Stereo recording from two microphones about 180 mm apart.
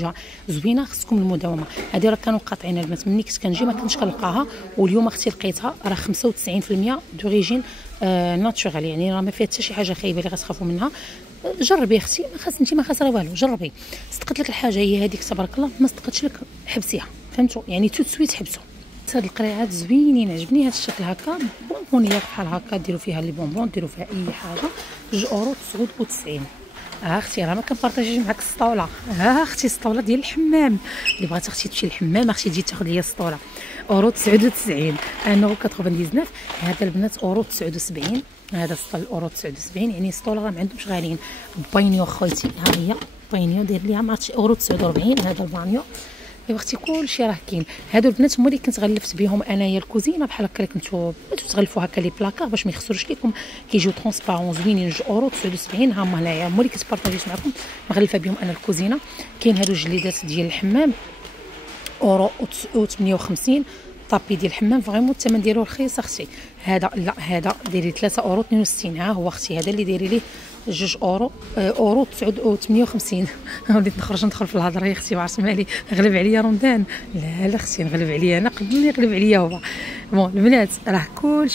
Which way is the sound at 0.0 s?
Centre (ahead or behind).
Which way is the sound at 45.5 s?
20° left (ahead or behind).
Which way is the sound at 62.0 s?
Centre (ahead or behind).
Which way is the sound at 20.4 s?
5° right (ahead or behind).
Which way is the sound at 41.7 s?
15° left (ahead or behind).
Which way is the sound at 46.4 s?
Centre (ahead or behind).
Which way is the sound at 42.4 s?
30° left (ahead or behind).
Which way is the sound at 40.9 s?
Centre (ahead or behind).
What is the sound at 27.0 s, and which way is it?
A woman's voice, centre (ahead or behind).